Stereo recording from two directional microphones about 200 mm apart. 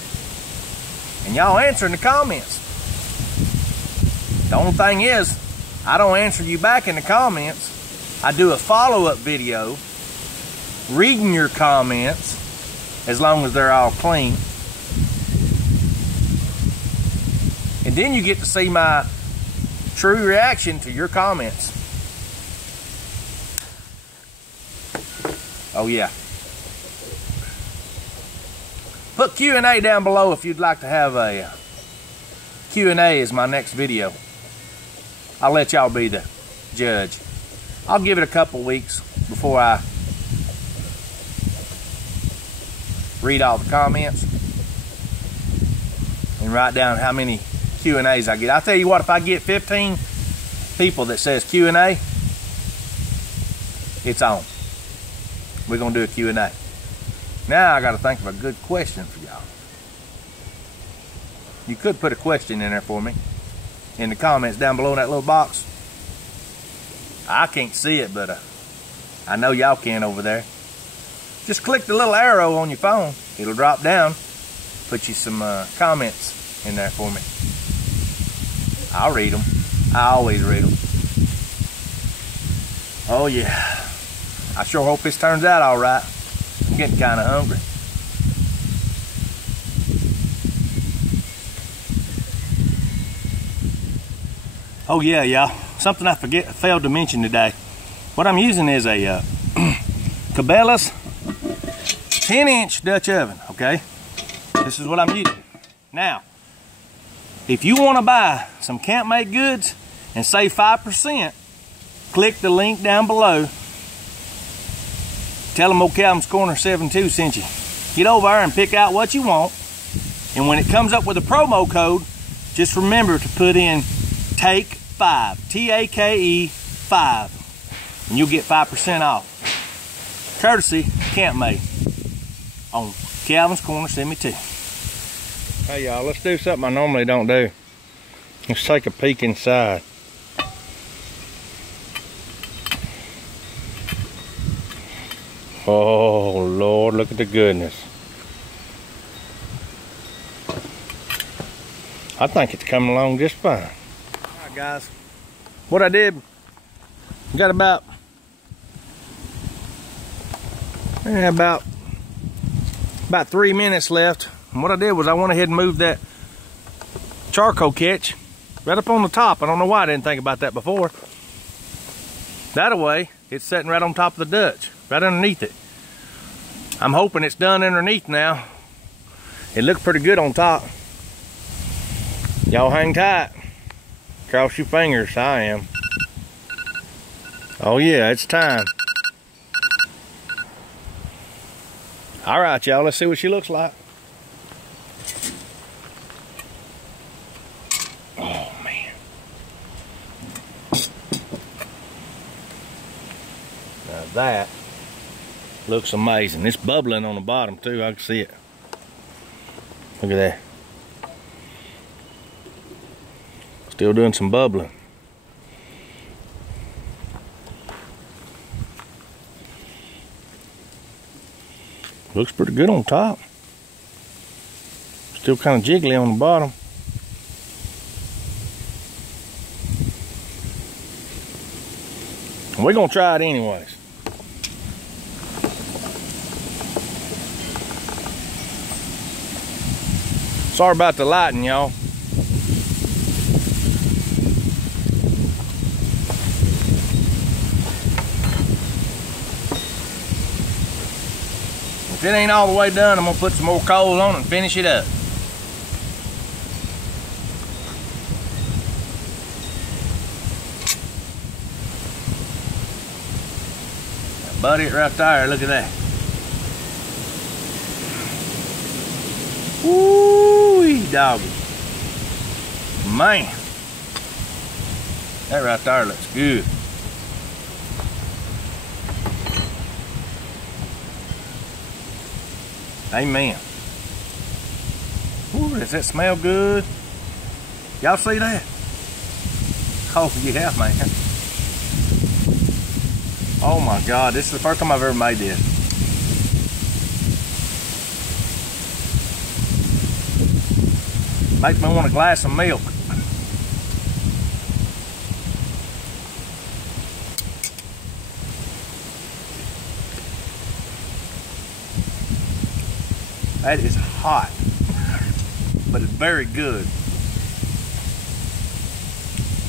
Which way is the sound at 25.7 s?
15° left (ahead or behind).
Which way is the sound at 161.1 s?
10° left (ahead or behind).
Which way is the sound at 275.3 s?
Centre (ahead or behind).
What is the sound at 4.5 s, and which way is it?
Speech, 10° left (ahead or behind).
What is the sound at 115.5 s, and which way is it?
Speech, 10° left (ahead or behind).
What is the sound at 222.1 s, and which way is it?
Speech, 15° right (ahead or behind).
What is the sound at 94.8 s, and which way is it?
Speech, 10° left (ahead or behind).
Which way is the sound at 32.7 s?
15° left (ahead or behind).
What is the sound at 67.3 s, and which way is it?
Speech, 10° left (ahead or behind).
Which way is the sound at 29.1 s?
15° left (ahead or behind).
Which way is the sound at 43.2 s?
15° left (ahead or behind).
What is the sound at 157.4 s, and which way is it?
Speech, 25° left (ahead or behind).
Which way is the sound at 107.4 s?
5° left (ahead or behind).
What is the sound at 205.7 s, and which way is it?
Speech, 25° right (ahead or behind).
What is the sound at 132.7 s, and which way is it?
Speech, 5° left (ahead or behind).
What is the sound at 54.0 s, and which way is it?
Speech, 15° left (ahead or behind).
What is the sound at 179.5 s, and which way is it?
Speech, 10° left (ahead or behind).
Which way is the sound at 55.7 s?
15° left (ahead or behind).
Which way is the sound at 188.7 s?
20° right (ahead or behind).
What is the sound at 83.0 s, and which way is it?
Speech, 10° left (ahead or behind).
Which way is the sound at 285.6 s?
5° left (ahead or behind).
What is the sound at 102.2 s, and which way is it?
Speech, 10° left (ahead or behind).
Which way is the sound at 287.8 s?
10° left (ahead or behind).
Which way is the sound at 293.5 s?
5° left (ahead or behind).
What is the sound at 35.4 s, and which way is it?
Speech, 15° left (ahead or behind).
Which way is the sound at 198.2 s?
30° right (ahead or behind).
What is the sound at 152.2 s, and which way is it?
Speech, centre (ahead or behind).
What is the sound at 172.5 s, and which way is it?
Speech, 10° left (ahead or behind).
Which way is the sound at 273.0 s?
5° left (ahead or behind).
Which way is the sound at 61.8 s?
15° left (ahead or behind).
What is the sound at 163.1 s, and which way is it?
Speech, 15° left (ahead or behind).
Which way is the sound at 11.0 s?
15° left (ahead or behind).